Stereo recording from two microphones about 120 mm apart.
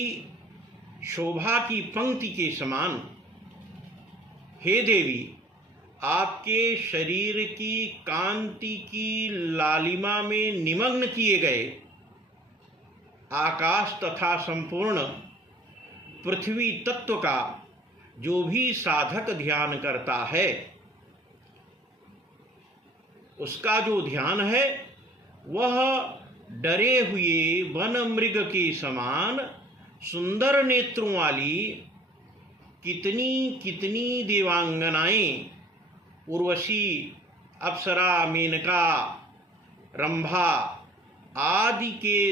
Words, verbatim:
शोभा की पंक्ति के समान हे देवी, आपके शरीर की कांति की लालिमा में निमग्न किए गए आकाश तथा संपूर्ण पृथ्वी तत्व का जो भी साधक ध्यान करता है, उसका जो ध्यान है वह डरे हुए वन मृग के समान सुंदर नेत्रों वाली कितनी कितनी देवांगनाएं, उर्वशी, अप्सरा, मेनका, रंभा आदि के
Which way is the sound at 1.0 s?
20° right (ahead or behind).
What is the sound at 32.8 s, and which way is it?
A man's voice, 20° right (ahead or behind).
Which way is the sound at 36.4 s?
20° right (ahead or behind).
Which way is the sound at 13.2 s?
20° right (ahead or behind).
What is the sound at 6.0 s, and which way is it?
Mantra, 20° right (ahead or behind).